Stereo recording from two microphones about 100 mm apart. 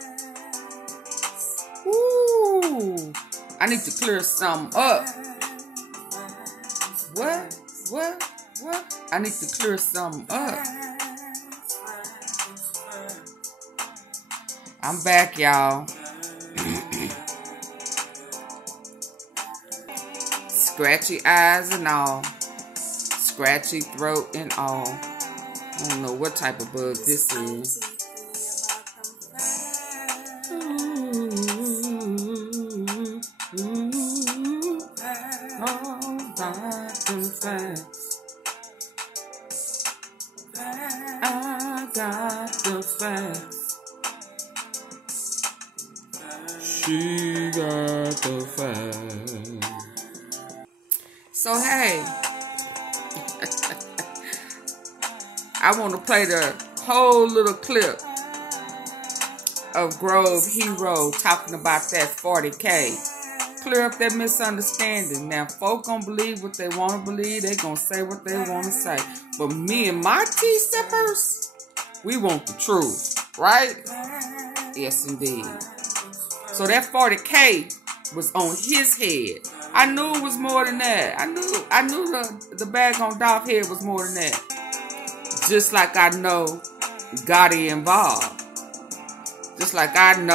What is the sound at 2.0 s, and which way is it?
Music, 20° right (ahead or behind).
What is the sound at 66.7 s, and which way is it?
Music, 10° right (ahead or behind).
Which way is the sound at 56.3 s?
15° right (ahead or behind).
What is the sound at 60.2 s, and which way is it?
Speech, 30° right (ahead or behind).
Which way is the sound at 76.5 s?
20° right (ahead or behind).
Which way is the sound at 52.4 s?
40° right (ahead or behind).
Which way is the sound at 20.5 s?
15° right (ahead or behind).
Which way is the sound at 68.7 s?
20° right (ahead or behind).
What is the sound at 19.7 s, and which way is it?
Music, 35° right (ahead or behind).